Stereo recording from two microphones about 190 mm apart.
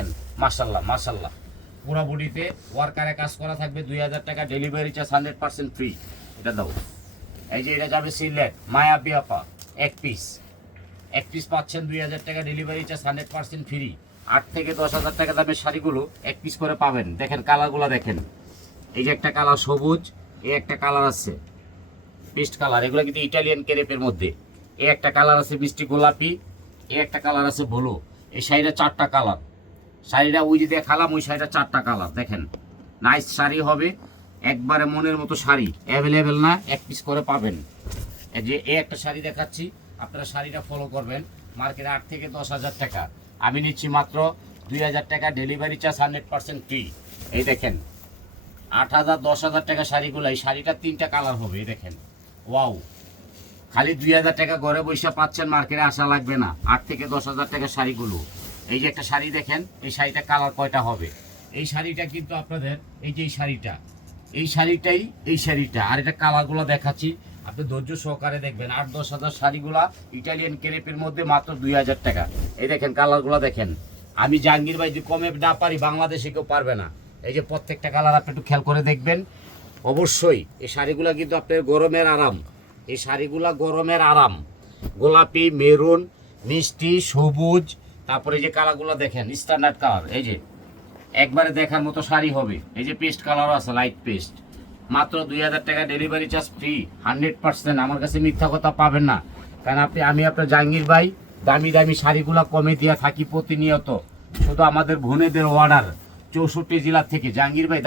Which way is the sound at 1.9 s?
45° right (ahead or behind).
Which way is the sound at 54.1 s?
20° right (ahead or behind).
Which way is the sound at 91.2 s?
10° right (ahead or behind).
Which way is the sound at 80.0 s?
55° right (ahead or behind).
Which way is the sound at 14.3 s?
20° right (ahead or behind).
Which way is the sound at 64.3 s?
30° right (ahead or behind).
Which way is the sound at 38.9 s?
45° right (ahead or behind).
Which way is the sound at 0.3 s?
15° right (ahead or behind).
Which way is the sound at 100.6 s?
15° right (ahead or behind).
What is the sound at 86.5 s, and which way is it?
Speech, 40° right (ahead or behind).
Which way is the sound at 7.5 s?
20° right (ahead or behind).